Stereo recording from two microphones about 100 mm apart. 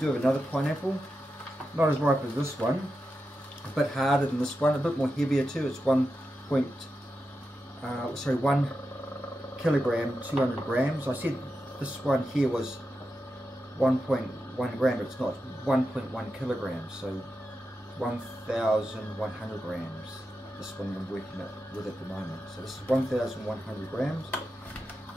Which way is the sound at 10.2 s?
15° right (ahead or behind).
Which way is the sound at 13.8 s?
5° right (ahead or behind).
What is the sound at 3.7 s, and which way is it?
Speech, centre (ahead or behind).